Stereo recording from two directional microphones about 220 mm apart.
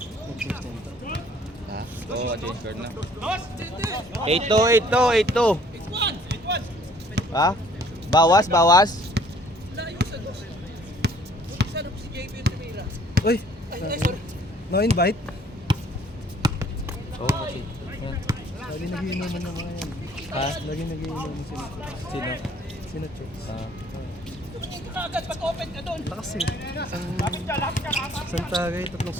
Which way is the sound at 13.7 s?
40° right (ahead or behind).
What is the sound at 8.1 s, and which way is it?
Speech, 20° left (ahead or behind).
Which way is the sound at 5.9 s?
50° right (ahead or behind).